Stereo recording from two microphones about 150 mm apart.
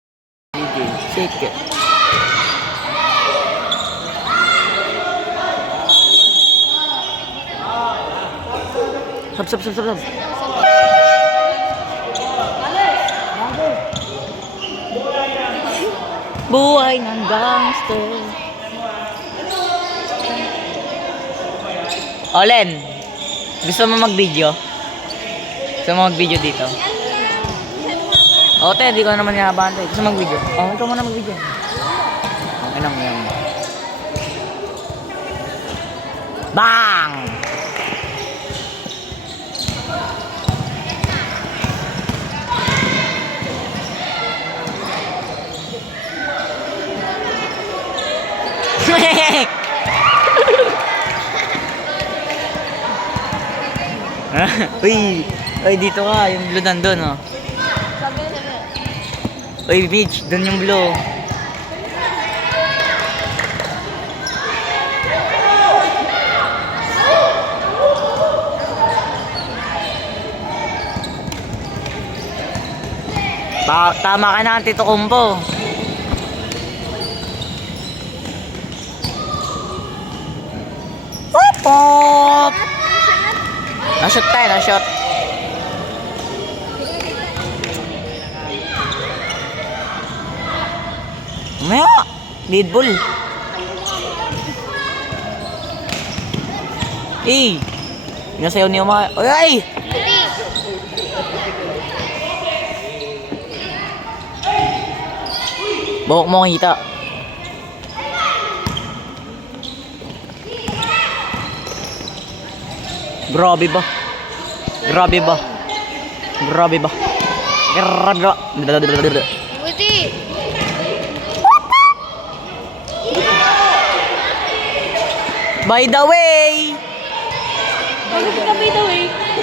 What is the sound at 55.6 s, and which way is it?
Speech, 25° right (ahead or behind).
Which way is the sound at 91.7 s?
20° right (ahead or behind).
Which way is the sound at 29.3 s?
5° left (ahead or behind).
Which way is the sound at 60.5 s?
10° left (ahead or behind).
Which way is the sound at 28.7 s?
30° left (ahead or behind).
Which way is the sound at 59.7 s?
20° left (ahead or behind).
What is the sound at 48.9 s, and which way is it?
Basketball bounce, 5° right (ahead or behind).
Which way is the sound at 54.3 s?
10° right (ahead or behind).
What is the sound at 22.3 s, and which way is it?
A man's voice, 5° left (ahead or behind).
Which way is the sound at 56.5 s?
Centre (ahead or behind).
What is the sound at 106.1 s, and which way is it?
Speech, 30° left (ahead or behind).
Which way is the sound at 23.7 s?
10° left (ahead or behind).